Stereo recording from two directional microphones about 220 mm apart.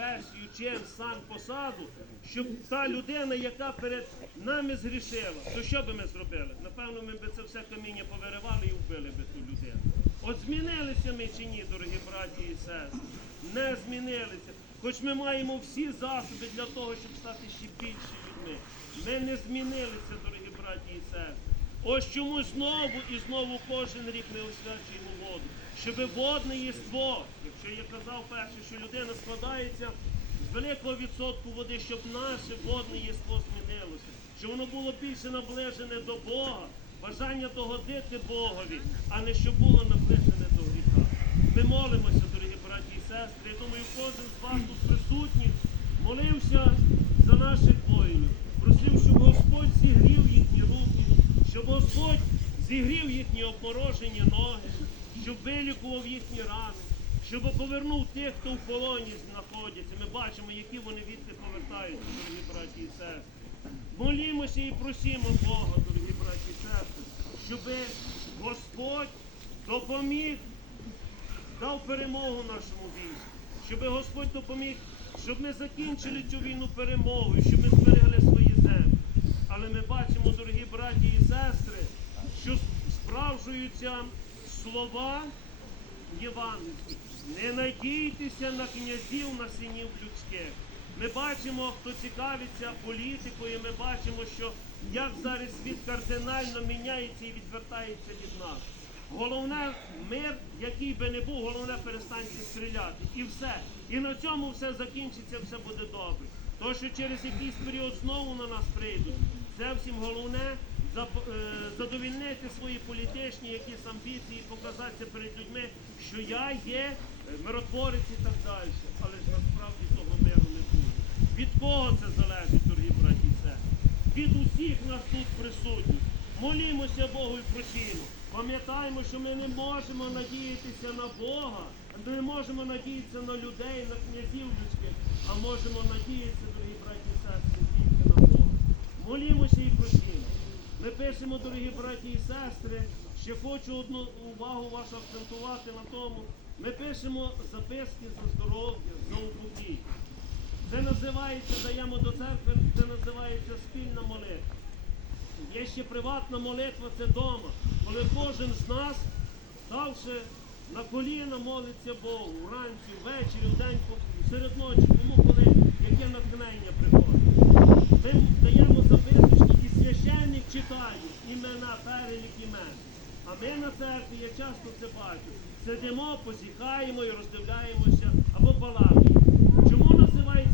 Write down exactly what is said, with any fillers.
версію чи в санпосаду, щоб та людина, яка перед нами згрішила, то що би ми зробили? Напевно, ми б це все каміння повиривали і вбили би ту людину. От змінилися ми чи ні, дорогі браті і сестри? Не змінилися. Хоч ми маємо всі засоби для того, щоб стати ще більше людьми. Ми не змінилися, дорогі браті і сестри. Ось чому знову і знову кожен рік ми освячуємо воду. Щоб водне єство, якщо я казав перше, що людина складається з великого відсотку води, щоб наше водне єство змінилося. Щоб воно було більше наближене до Бога, бажання догодити Богові, а не щоб було наближене до гріха. Ми молимося, дорогі браті і сестри. Я думаю, кожен з вас тут присутніх молився за наших воїнів. Просив, щоб Господь зігрів їхні руки, щоб Господь зігрів їхні обморожені ноги, щоб вилікував їхні рани, щоб повернув тих, хто в полоні знаходиться. Ми бачимо, які вони відти повертаються, дорогі браті і сестри. Молімося і просимо Бога, дорогі браті і сестри, щоб Господь допоміг, дав перемогу нашому війську, щоб Господь допоміг, щоб ми закінчили цю війну перемогою, щоб ми зберегли свої землі. Але ми бачимо, дорогі браті і сестри, що справжуються слова євангельські. Не надійтеся на князів, на синів людських. Ми бачимо, хто цікавиться політикою, ми бачимо, що як зараз світ кардинально міняється і відвертається від нас. Головне, мир, який би не був, головне, перестаньте стріляти. І все. І на цьому все закінчиться, все буде добре. То, що через якийсь період знову на нас прийдуть, це всім головне задовільнити свої політичні якісь амбіції, показатися перед людьми, що я є миротворець і так далі. Але ж насправді того миру не буде. Від кого це залежить, дорогі браті і сестри? Від усіх нас тут присутніх. Молімося Богу і просимо. Пам'ятаємо, що ми не можемо надіятися на Бога, не можемо надіятися на людей, на князів людських, а можемо надіятися, дорогі браті і сестри, тільки на Бога. Молімося і просимо. Ми пишемо, дорогі браті і сестри, ще хочу одну увагу вашу акцентувати на тому. Ми пишемо записки за здоров'я, за упокій. Це називається, даємо до церкви, це називається спільна молитва. Є ще приватна молитва, це вдома, коли кожен з нас, ставши на коліна, молиться Богу вранці, ввечері, вдень, серед ночі, тому коли яке натхнення приходить. Ми даємо записочки і священник читає імена, перелік імен. А ми на церкві, я часто це бачу, сидимо, позіхаємо і роздивляємося або балакаємо. Чому називається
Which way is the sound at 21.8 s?
20° left (ahead or behind).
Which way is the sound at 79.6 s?
15° left (ahead or behind).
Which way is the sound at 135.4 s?
25° left (ahead or behind).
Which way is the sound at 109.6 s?
15° left (ahead or behind).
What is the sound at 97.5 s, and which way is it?
Speech, 15° left (ahead or behind).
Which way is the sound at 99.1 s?
15° left (ahead or behind).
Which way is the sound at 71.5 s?
15° left (ahead or behind).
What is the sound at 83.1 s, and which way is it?
Speech, 15° left (ahead or behind).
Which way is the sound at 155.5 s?
20° left (ahead or behind).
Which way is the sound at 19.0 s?
15° left (ahead or behind).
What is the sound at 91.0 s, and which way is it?
Speech, 15° left (ahead or behind).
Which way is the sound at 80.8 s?
15° left (ahead or behind).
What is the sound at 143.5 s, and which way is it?
Speech, 20° left (ahead or behind).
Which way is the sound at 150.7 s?
25° left (ahead or behind).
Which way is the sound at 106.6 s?
15° left (ahead or behind).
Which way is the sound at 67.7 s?
20° left (ahead or behind).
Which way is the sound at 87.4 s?
15° left (ahead or behind).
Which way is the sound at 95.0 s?
15° left (ahead or behind).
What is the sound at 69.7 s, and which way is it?
Speech, 20° left (ahead or behind).